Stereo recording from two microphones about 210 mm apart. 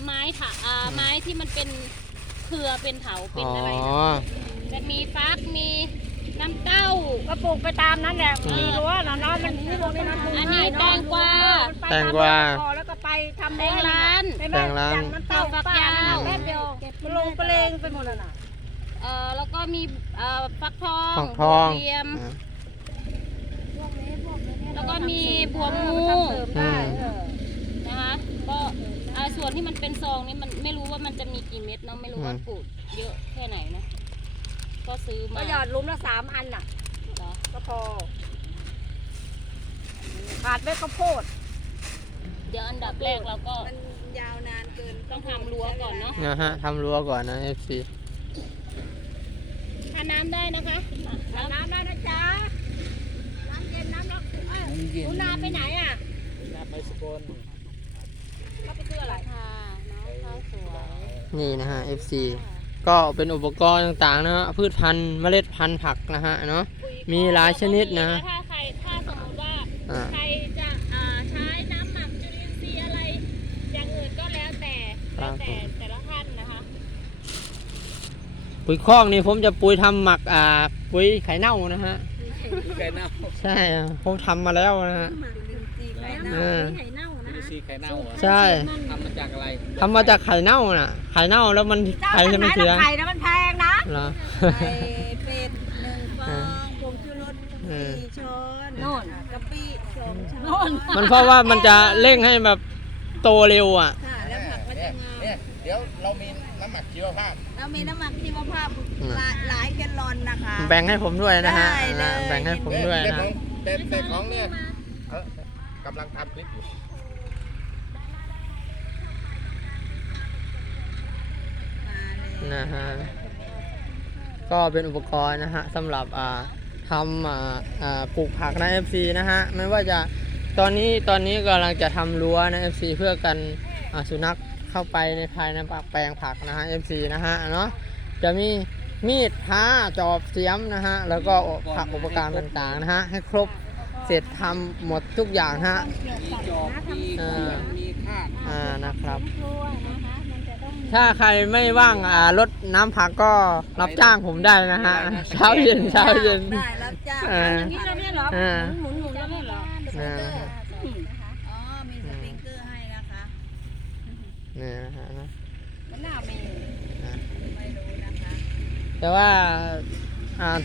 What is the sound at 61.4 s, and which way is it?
Speech, 15° left (ahead or behind).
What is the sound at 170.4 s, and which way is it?
Speech, 10° left (ahead or behind).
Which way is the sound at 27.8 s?
20° left (ahead or behind).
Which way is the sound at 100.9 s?
25° left (ahead or behind).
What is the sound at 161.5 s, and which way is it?
Vehicle, 45° left (ahead or behind).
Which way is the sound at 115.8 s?
20° left (ahead or behind).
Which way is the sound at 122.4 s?
5° left (ahead or behind).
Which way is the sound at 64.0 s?
25° left (ahead or behind).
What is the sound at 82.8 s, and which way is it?
Speech, 55° left (ahead or behind).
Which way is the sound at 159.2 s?
25° left (ahead or behind).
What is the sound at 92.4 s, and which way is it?
Speech, 5° left (ahead or behind).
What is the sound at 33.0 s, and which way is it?
Speech, 25° left (ahead or behind).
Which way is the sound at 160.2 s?
45° left (ahead or behind).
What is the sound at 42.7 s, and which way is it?
Vehicle, 20° left (ahead or behind).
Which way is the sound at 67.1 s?
35° left (ahead or behind).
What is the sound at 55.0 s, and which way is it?
Speech, 45° left (ahead or behind).